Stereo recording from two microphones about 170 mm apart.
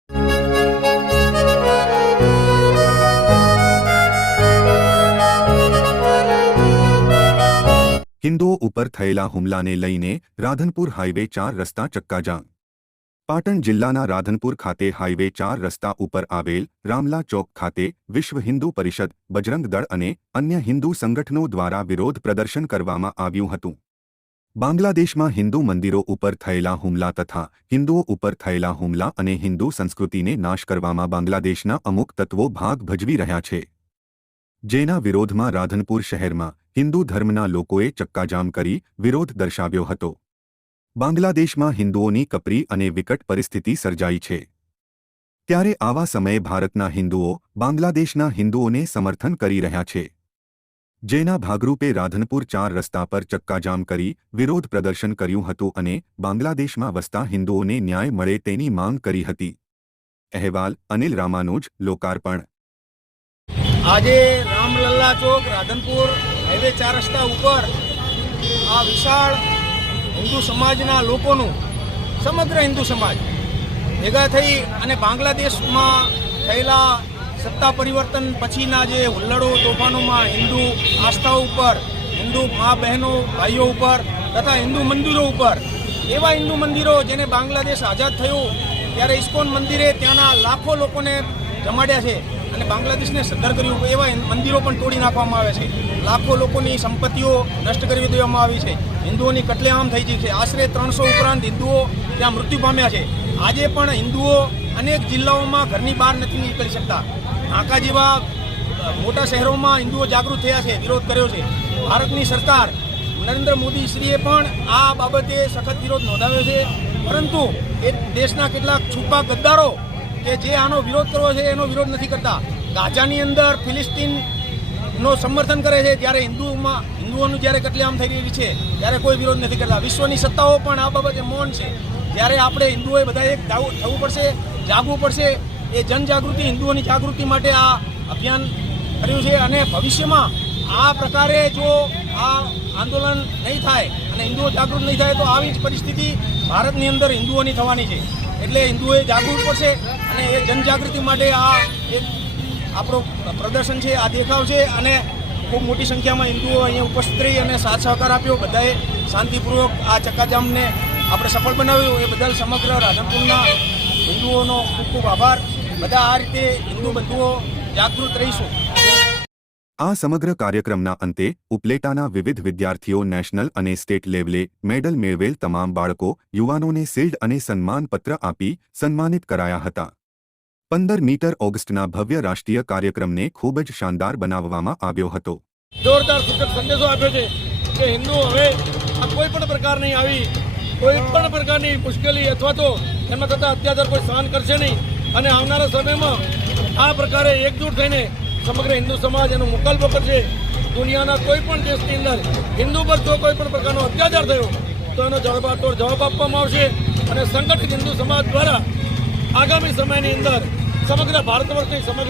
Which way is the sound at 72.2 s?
30° right (ahead or behind).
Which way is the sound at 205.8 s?
30° right (ahead or behind).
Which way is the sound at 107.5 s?
35° right (ahead or behind).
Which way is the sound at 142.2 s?
35° right (ahead or behind).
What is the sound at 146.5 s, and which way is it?
Speech, 35° right (ahead or behind).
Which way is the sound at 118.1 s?
30° right (ahead or behind).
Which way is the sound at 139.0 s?
30° right (ahead or behind).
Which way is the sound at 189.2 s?
40° right (ahead or behind).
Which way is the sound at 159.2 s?
35° right (ahead or behind).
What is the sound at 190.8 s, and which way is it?
Speech, 35° right (ahead or behind).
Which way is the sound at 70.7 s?
35° right (ahead or behind).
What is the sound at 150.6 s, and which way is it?
Speech, 30° right (ahead or behind).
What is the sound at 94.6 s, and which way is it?
Speech, 30° right (ahead or behind).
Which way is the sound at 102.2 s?
35° right (ahead or behind).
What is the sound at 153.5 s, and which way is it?
Speech, 35° right (ahead or behind).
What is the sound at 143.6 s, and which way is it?
Speech, 35° right (ahead or behind).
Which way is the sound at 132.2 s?
35° right (ahead or behind).